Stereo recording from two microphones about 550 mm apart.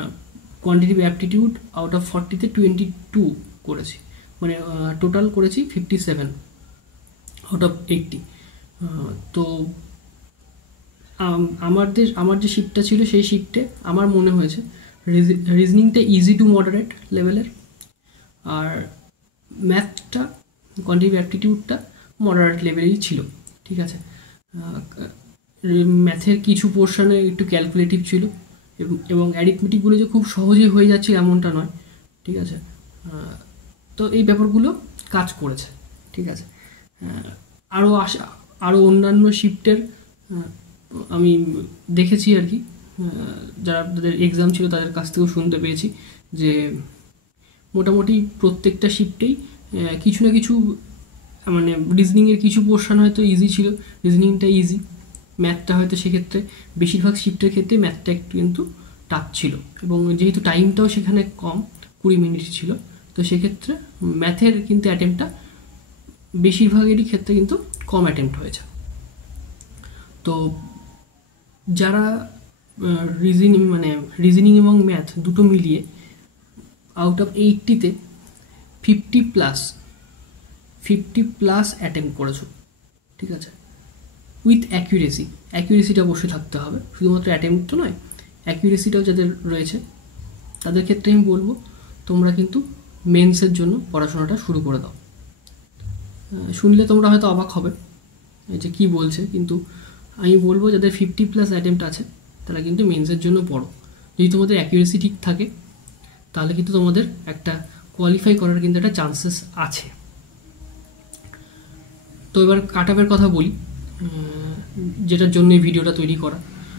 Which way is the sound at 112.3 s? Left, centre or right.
Right.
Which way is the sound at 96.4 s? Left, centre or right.
Right.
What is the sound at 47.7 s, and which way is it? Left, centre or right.
Speech, right.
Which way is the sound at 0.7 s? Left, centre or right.
Right.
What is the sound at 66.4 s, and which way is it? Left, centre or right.
Speech, right.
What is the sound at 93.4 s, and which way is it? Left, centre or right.
Speech, right.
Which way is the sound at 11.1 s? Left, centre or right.
Right.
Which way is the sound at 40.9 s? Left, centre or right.
Right.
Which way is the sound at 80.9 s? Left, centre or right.
Right.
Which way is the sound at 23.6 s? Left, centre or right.
Right.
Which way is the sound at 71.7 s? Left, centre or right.
Right.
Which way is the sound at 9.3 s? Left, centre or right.
Right.